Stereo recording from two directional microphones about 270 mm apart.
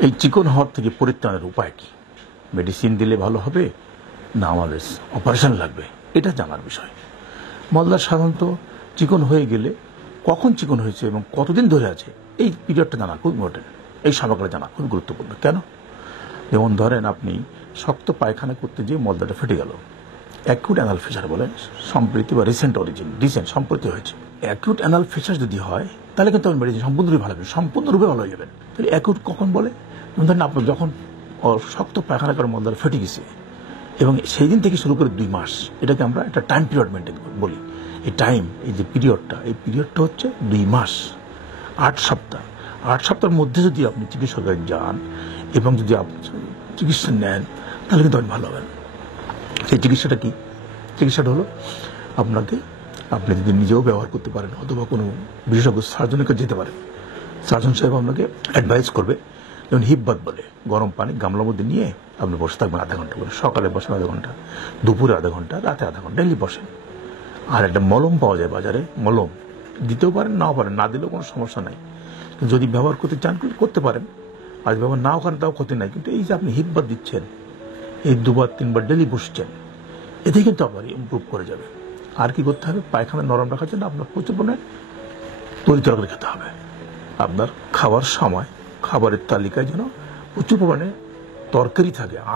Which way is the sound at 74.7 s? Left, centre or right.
Centre.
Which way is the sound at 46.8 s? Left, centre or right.
Centre.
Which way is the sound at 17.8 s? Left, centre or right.
Right.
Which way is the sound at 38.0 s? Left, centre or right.
Centre.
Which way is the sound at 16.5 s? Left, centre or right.
Centre.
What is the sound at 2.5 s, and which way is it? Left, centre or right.
A man's voice, centre.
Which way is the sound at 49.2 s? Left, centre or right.
Centre.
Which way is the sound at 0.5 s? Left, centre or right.
Centre.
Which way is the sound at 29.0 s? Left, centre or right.
Right.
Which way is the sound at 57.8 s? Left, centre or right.
Centre.